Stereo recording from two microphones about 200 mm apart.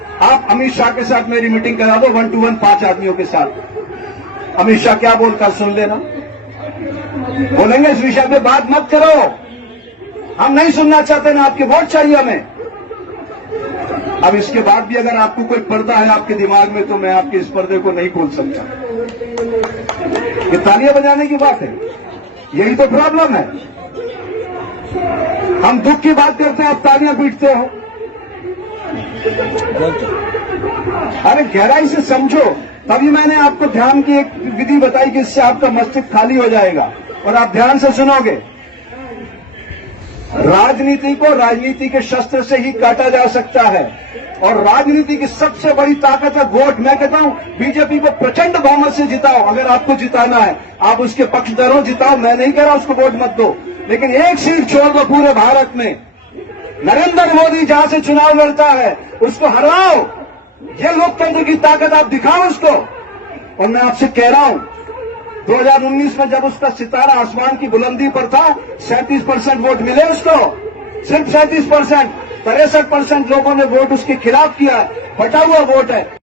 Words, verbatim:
आप अमित शाह के साथ मेरी मीटिंग करा दो, वन टू वन पांच आदमियों के साथ। अमित शाह क्या बोलता सुन लेना, बोलेंगे इस विषय पे बात मत करो, हम नहीं सुनना चाहते ना, आपके वोट चाहिए हमें। अब इसके बाद भी अगर आपको कोई पर्दा है आपके दिमाग में तो मैं आपके इस पर्दे को नहीं खोल सकता। ये तालियां बजाने की बात है, यही तो प्रॉब्लम है। हम दुख की बात करते हैं, आप तालियां पीटते हो। अरे गहराई से समझो, तभी मैंने आपको ध्यान की एक विधि बताई कि इससे आपका मस्तिष्क खाली हो जाएगा और आप ध्यान से सुनोगे। राजनीति को राजनीति के शस्त्र से ही काटा जा सकता है और राजनीति की सबसे बड़ी ताकत है वोट। मैं कहता हूं बीजेपी को प्रचंड बहुमत से जिताओ, अगर आपको जिताना है आप उसके पक्षधरों जिताओ, मैं नहीं कह रहा उसको वोट मत दो, लेकिन एक सीट छोड़ दो पूरे भारत में। नरेंद्र मोदी जहां से चुनाव लड़ता है उसको हराओ, ये लोकतंत्र की ताकत आप दिखाओ उसको। और मैं आपसे कह रहा हूं दो हज़ार उन्नीस में जब उसका सितारा आसमान की बुलंदी पर था, सैंतीस परसेंट वोट मिले उसको, सिर्फ सैंतीस परसेंट। तिरसठ परसेंट लोगों ने वोट उसके खिलाफ किया, बटा हुआ वोट है।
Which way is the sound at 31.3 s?
50° left (ahead or behind).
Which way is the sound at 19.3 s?
30° right (ahead or behind).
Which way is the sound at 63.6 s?
50° left (ahead or behind).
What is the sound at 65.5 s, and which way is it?
A man's voice, 45° left (ahead or behind).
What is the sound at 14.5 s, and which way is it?
Speech, 50° left (ahead or behind).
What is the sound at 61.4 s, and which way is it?
A man's voice, 50° left (ahead or behind).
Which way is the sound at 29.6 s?
30° left (ahead or behind).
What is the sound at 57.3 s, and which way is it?
A man's voice, 45° left (ahead or behind).